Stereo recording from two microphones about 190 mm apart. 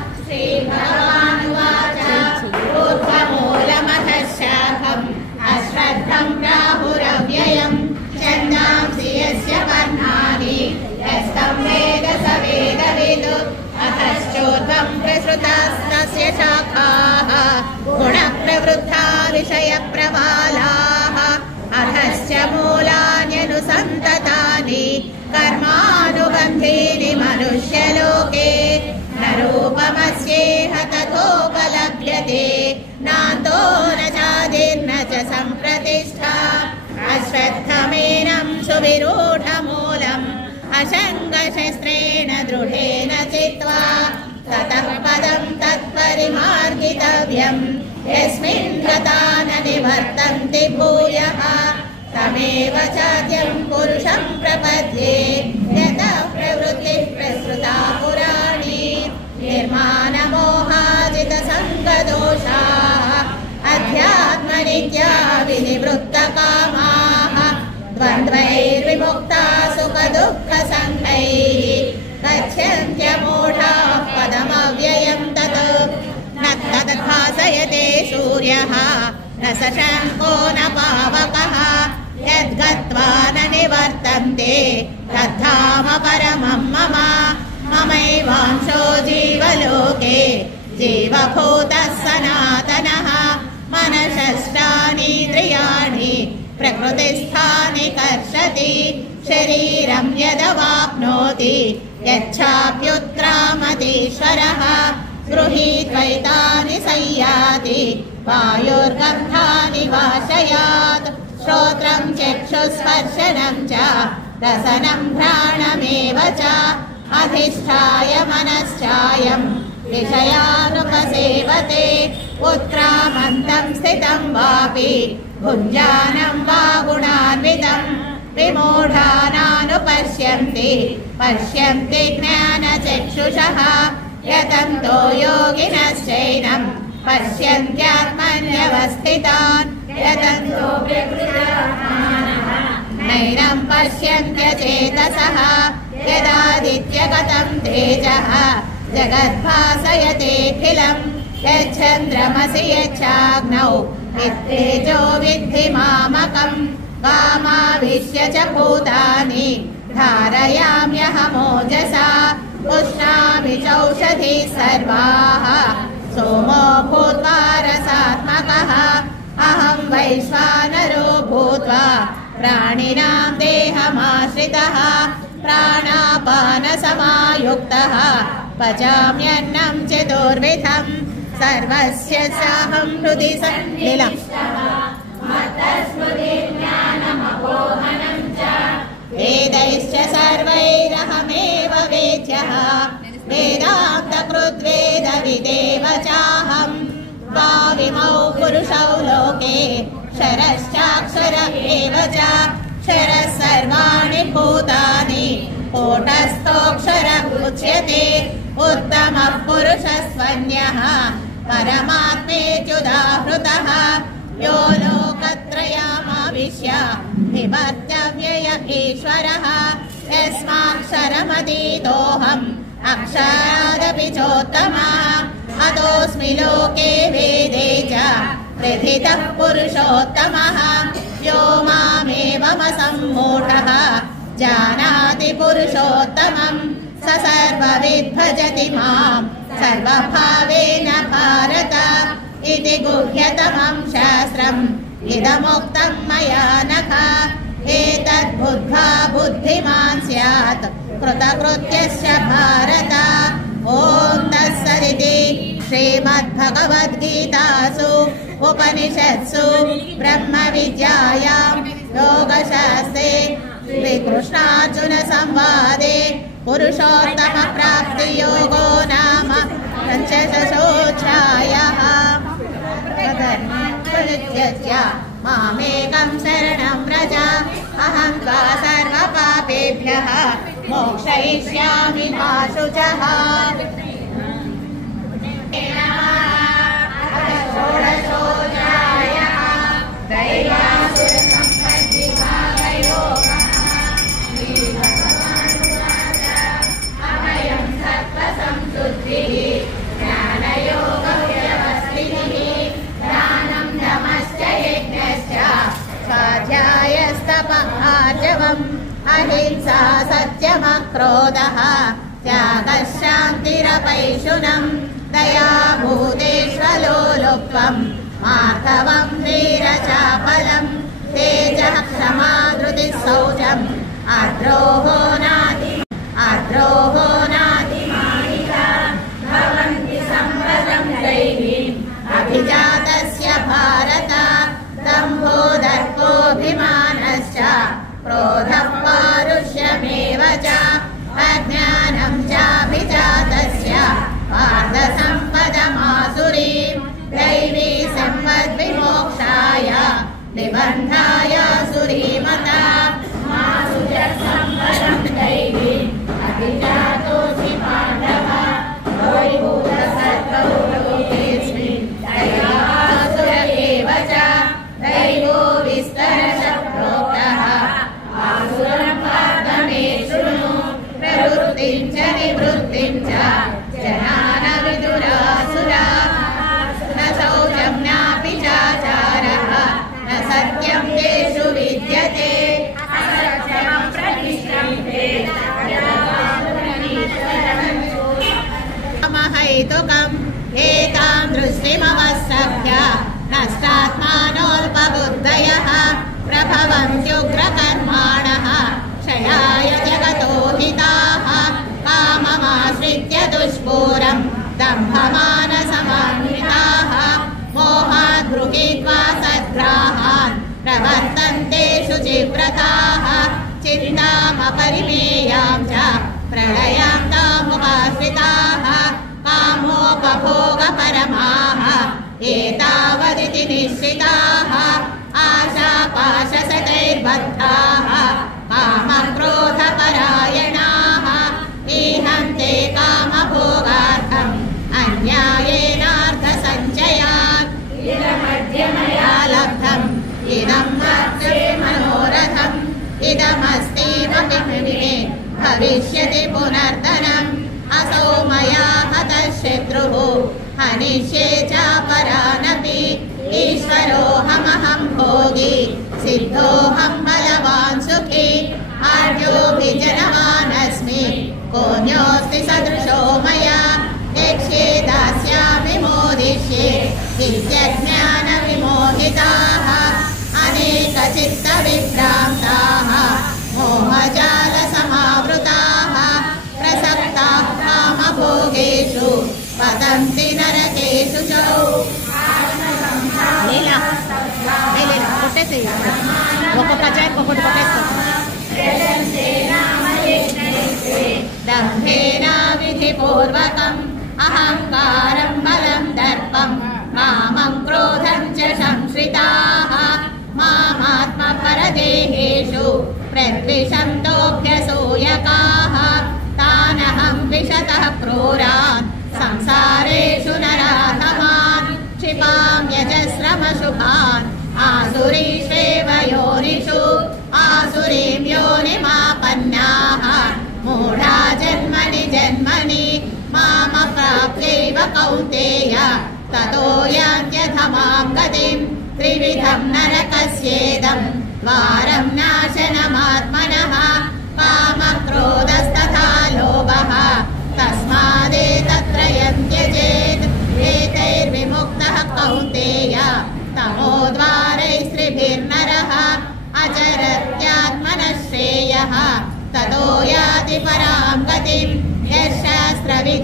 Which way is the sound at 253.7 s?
70° left (ahead or behind).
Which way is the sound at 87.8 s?
70° left (ahead or behind).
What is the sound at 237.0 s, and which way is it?
A woman's voice, 70° left (ahead or behind).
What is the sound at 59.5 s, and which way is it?
Music, 60° left (ahead or behind).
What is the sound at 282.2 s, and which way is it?
Child singing, 15° left (ahead or behind).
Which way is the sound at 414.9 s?
70° left (ahead or behind).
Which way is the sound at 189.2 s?
70° left (ahead or behind).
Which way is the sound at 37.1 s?
70° left (ahead or behind).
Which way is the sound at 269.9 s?
75° left (ahead or behind).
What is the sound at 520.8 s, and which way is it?
Child singing, 70° left (ahead or behind).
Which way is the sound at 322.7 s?
65° left (ahead or behind).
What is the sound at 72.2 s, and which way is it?
Singing, 60° left (ahead or behind).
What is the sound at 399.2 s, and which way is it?
Music, 70° left (ahead or behind).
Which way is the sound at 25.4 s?
50° left (ahead or behind).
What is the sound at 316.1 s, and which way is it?
Chant, 60° left (ahead or behind).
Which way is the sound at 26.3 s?
55° left (ahead or behind).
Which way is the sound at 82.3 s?
75° left (ahead or behind).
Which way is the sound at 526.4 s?
65° left (ahead or behind).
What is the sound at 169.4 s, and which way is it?
Child singing, 65° left (ahead or behind).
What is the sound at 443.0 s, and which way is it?
Child singing, 60° left (ahead or behind).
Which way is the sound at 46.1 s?
65° left (ahead or behind).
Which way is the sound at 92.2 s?
70° left (ahead or behind).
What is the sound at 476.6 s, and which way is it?
Choir, 65° left (ahead or behind).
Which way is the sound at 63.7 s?
60° left (ahead or behind).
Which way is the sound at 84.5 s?
70° left (ahead or behind).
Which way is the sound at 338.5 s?
60° left (ahead or behind).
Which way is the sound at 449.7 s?
60° left (ahead or behind).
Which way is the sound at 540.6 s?
70° left (ahead or behind).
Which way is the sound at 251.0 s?
70° left (ahead or behind).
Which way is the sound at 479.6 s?
65° left (ahead or behind).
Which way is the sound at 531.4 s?
70° left (ahead or behind).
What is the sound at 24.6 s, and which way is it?
Music, 55° left (ahead or behind).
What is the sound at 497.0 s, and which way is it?
A capella, 65° left (ahead or behind).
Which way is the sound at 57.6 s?
60° left (ahead or behind).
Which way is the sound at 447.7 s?
60° left (ahead or behind).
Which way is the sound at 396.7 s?
70° left (ahead or behind).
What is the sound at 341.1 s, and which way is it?
Child singing, 65° left (ahead or behind).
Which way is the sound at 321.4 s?
65° left (ahead or behind).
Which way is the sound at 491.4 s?
65° left (ahead or behind).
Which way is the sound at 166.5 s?
65° left (ahead or behind).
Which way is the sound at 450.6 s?
65° left (ahead or behind).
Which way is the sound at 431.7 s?
65° left (ahead or behind).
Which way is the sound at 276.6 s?
65° left (ahead or behind).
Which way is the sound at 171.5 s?
70° left (ahead or behind).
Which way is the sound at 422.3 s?
65° left (ahead or behind).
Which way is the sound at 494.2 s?
65° left (ahead or behind).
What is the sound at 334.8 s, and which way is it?
Choir, 60° left (ahead or behind).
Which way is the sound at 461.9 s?
65° left (ahead or behind).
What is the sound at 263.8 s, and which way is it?
Female singing, 70° left (ahead or behind).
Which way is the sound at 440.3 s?
65° left (ahead or behind).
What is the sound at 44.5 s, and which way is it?
Child singing, 65° left (ahead or behind).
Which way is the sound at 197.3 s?
70° left (ahead or behind).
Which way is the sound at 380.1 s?
55° left (ahead or behind).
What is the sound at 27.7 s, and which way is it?
Music, 55° left (ahead or behind).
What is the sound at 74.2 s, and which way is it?
Child singing, 65° left (ahead or behind).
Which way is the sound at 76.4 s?
70° left (ahead or behind).